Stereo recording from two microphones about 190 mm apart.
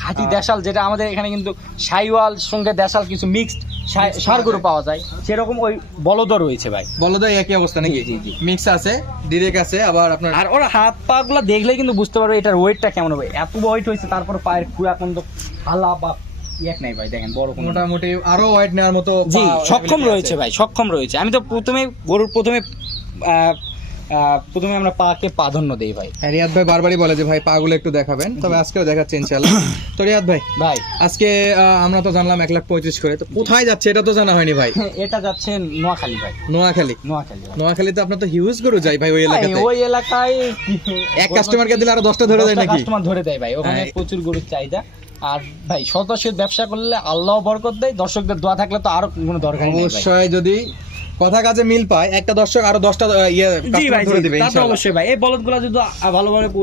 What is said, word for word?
খাঁটি দেশাল, যেটা আমাদের এখানে কিন্তু শাইওয়াল সঙ্গে দেশাল কিছু মিক্সড ষাঁড় গরু পাওয়া যায়, সেরকম ওই বলদও রয়েছে ভাই। বলদ একই অবস্থা নাকি? জি জি, মিক্স আছে, ডিরেক্ট আছে আবার আপনার। আর ওর হাত পা গুলো দেখলে কিন্তু বুঝতে পারবে এটার ওয়েটটা কেমন হবে। এত ওয়েট হয়েছে, তারপর পায়ের পুরা কোন তো হালা বা এক নাই ভাই, দেখেন বড় মোটামুটি আরো ওয়েট নেওয়ার মতো জি সক্ষম রয়েছে ভাই, সক্ষম রয়েছে। আমি তো প্রথমে গরুর প্রথমে প্রথমে আমরা পাকে প্রাধান্য দেই ভাই। রিয়াদ ভাই বারবারই বলে যে ভাই পাগুলো একটু দেখাবেন, তবে আজকেও দেখাচ্ছি ইনশাআল্লাহ। তো রিয়াদ ভাই ভাই আজকে আমরা তো জানলাম এক লাখ পঁয়ত্রিশ করে, তো কোথায় যাচ্ছে এটা তো জানা হয়নি ভাই। এটা যাচ্ছে নোয়াখালী ভাই। নোয়াখালী? নোয়াখালী নোয়াখালীতে আপনার তো হিউজ গরু যায় ভাই ওই এলাকাতে। ওই এলাকায় এক কাস্টমারকে দিলে আরো দশটা ধরে দেয় নাকি? কাস্টমার ধরে দেয় ভাই, ওখানে প্রচুর গরুর চাহিদা। আর ভাই সততার ব্যবসা করলে আল্লাহ বরকত দেয়, দর্শকদের দোয়া থাকলে তো আরো কোনো দরকার নেই। অবশ্যই যদি কথা কাজে মিল পায়, একটা দর্শক আরো দশটা ইয়ে ধরে দিবে ইনশাআল্লাহ। অবশ্যই ভাই, এই বলদগুলো যদি ভালোভাবে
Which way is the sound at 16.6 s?
55° right (ahead or behind).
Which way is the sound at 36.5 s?
65° right (ahead or behind).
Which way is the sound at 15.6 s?
30° right (ahead or behind).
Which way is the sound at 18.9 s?
55° right (ahead or behind).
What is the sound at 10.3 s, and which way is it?
Speech, 50° left (ahead or behind).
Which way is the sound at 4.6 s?
Centre (ahead or behind).